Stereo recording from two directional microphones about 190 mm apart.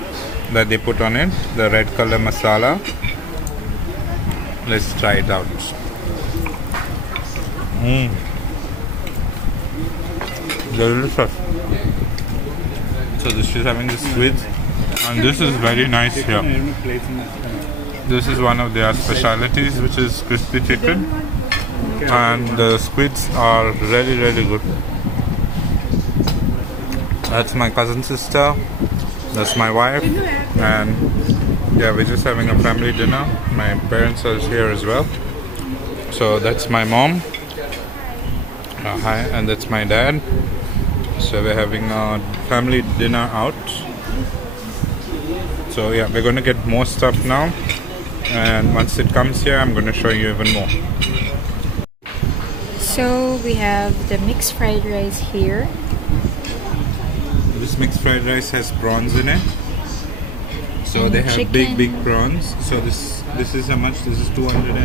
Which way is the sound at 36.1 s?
5° left (ahead or behind).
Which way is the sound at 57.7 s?
40° left (ahead or behind).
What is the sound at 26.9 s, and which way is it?
Speech, 15° right (ahead or behind).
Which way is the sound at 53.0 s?
Centre (ahead or behind).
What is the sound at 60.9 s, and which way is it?
Speech, 50° left (ahead or behind).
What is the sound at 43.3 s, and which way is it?
Speech, 5° left (ahead or behind).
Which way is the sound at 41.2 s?
5° left (ahead or behind).